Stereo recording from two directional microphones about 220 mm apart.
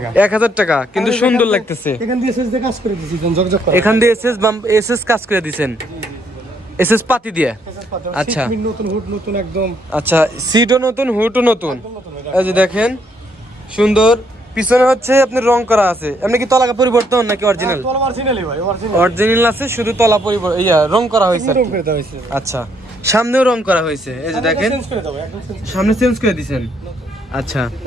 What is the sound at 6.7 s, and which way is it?
A man's voice, 10° right (ahead or behind).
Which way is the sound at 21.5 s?
40° right (ahead or behind).